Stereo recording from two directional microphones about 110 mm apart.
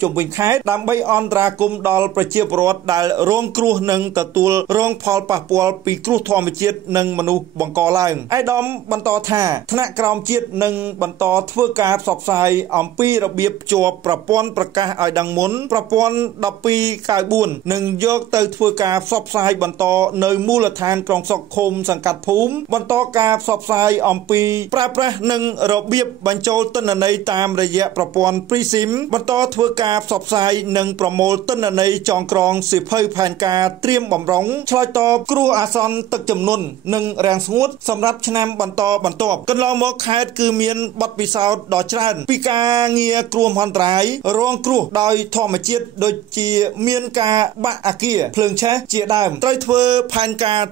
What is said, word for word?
chủng bình khái đam bay on tra cung đoประชีพรถได้ร่วงครูหนึ่งแต่ตัวร่วงพอลปะปวลปีครูทอมจิตหนึ่งมนุษย์บังกอล่างไอ้ดอมบรรทอท่าธนกรรมจิตหนึ่งบรรทอเพื่อการสอบสายอัมพีระเบียบจัวประปอนประกาศไอ้ดังมุนประปอนดับปีกายบุญหนึ่งยกเตยเพื่อการสอบสายบรรทอเนยมูลฐานกรองสกคมสังกัดภูมิบรรทอการสอบสายอัมพีปราประหนึ่งระเบียบบรรโจต้นในตามระยะประปอนปริซิมบรรทอเพื่อการสอบสายหนึ่งประโมลต้นในจองกรองสิบเผยแผนการเตรียมบ่มร้องชลอยตอบครูอาซอนตึกจำนวนหนึ่งแรงสมุดสำหรับชนะบรรทอบรรทบกันลองมองแคดคือเมียนบัดปีสาวดอจรันปีกาเงียกลัวพันร้ายร้องครูโดยทอมจิตโดยเจียเมียนกาบะอาเกียเพลิงแช่เจียดามไตรเทอร์แผนการ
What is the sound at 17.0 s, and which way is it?
Speech, 30° right (ahead or behind).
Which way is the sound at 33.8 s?
30° right (ahead or behind).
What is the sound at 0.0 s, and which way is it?
Speech, 20° right (ahead or behind).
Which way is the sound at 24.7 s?
40° right (ahead or behind).